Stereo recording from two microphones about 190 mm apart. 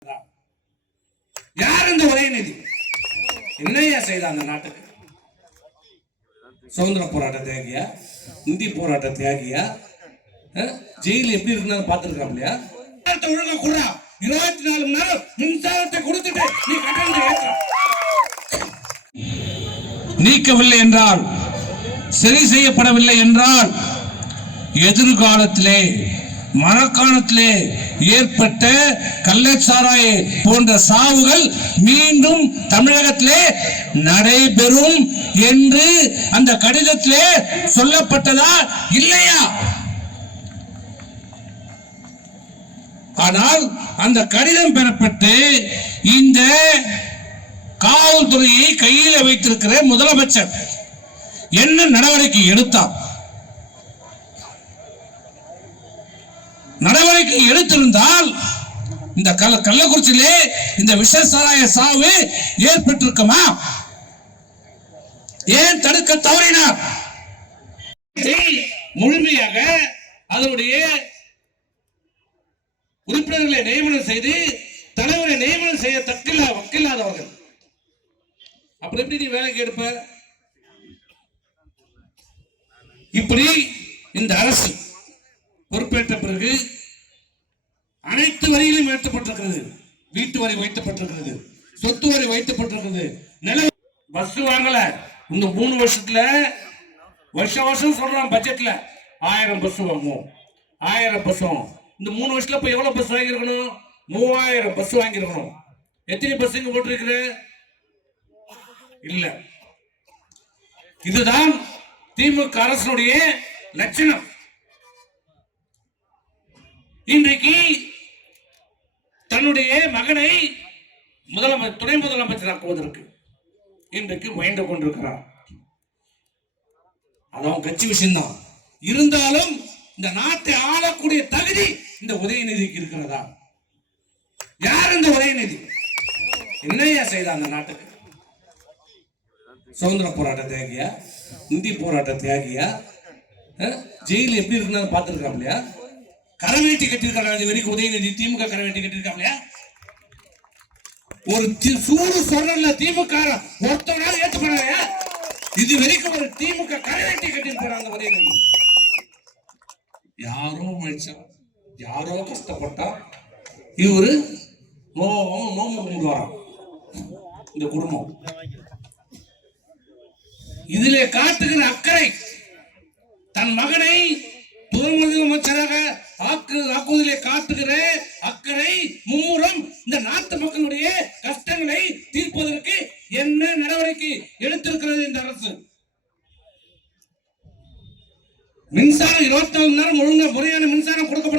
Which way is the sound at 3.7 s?
65° left (ahead or behind).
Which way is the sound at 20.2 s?
90° left.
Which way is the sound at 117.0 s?
65° left (ahead or behind).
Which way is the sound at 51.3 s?
90° left.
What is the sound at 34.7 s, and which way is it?
A man's voice, 55° left (ahead or behind).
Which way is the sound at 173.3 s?
65° left (ahead or behind).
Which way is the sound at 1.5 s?
65° left (ahead or behind).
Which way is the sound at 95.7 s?
65° left (ahead or behind).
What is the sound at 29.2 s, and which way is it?
A man's voice, 90° left.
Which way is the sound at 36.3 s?
90° left.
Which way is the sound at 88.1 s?
50° left (ahead or behind).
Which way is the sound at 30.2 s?
55° left (ahead or behind).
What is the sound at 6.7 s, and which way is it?
A man's voice, 65° left (ahead or behind).